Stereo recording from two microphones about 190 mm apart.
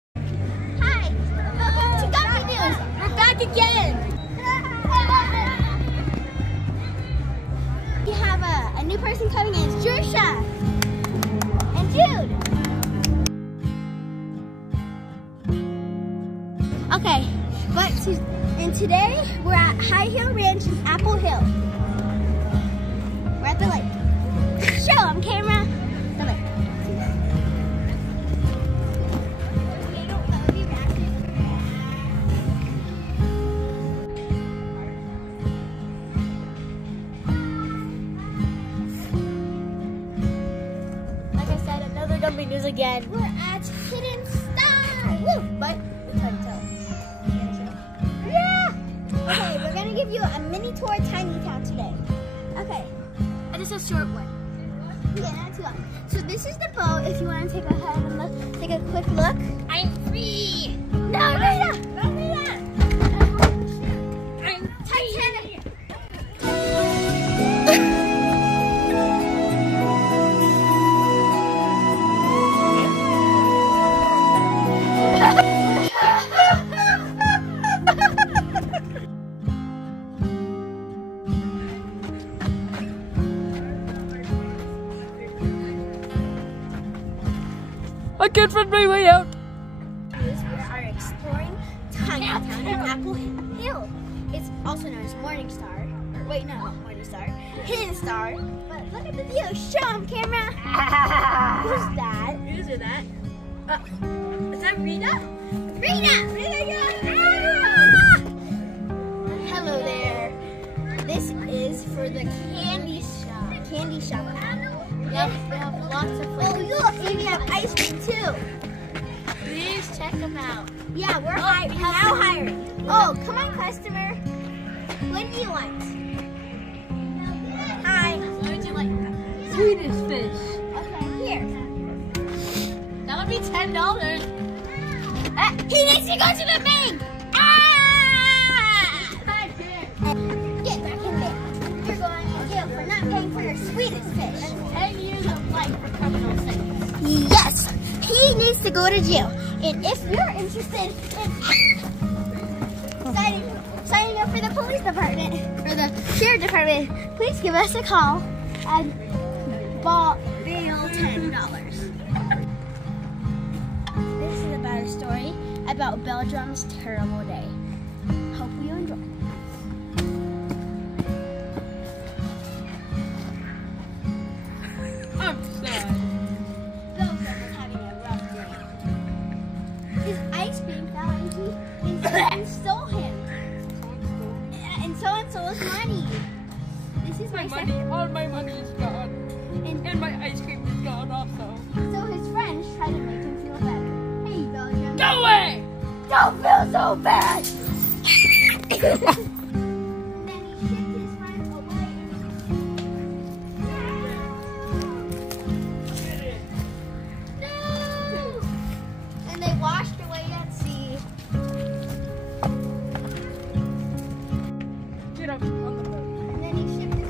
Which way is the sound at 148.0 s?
10° left (ahead or behind).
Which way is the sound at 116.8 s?
15° right (ahead or behind).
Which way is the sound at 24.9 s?
10° right (ahead or behind).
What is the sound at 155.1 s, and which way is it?
Speech, 35° left (ahead or behind).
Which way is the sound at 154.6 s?
10° left (ahead or behind).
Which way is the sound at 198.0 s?
30° left (ahead or behind).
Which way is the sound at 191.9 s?
15° left (ahead or behind).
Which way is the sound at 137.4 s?
35° left (ahead or behind).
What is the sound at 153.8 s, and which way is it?
Children playing, 20° right (ahead or behind).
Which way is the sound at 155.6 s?
55° left (ahead or behind).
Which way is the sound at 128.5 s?
Centre (ahead or behind).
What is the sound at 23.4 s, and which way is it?
Music, 15° right (ahead or behind).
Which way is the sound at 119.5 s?
Centre (ahead or behind).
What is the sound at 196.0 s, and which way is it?
Music, centre (ahead or behind).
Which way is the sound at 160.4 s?
60° right (ahead or behind).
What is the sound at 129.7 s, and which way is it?
Speech, 10° right (ahead or behind).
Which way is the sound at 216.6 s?
15° right (ahead or behind).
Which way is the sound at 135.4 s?
15° left (ahead or behind).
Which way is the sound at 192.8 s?
5° right (ahead or behind).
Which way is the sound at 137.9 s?
10° left (ahead or behind).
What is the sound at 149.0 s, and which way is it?
Speech, 5° left (ahead or behind).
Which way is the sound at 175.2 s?
Centre (ahead or behind).